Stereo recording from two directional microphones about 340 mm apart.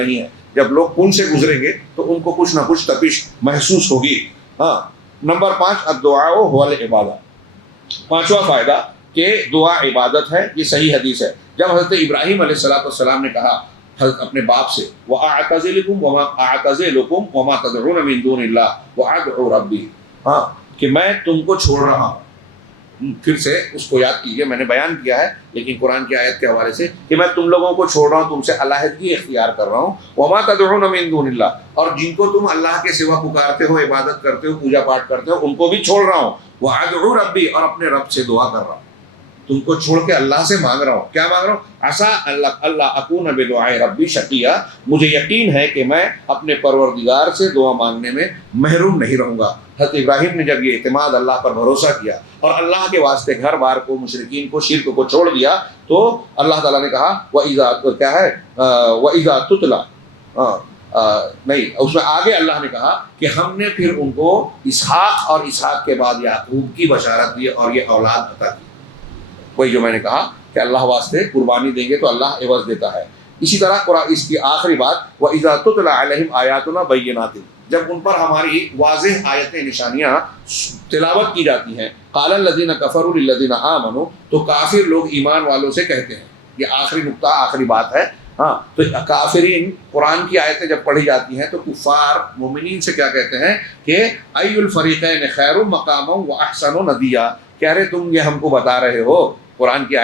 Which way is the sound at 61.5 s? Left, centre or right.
Centre.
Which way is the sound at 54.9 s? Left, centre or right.
Centre.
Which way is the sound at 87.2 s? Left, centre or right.
Centre.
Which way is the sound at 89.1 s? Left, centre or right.
Centre.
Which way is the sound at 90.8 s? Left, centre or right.
Centre.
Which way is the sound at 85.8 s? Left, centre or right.
Right.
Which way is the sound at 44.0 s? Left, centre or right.
Centre.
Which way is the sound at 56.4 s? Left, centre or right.
Centre.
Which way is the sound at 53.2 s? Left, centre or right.
Centre.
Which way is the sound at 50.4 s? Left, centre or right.
Centre.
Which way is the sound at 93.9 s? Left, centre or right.
Right.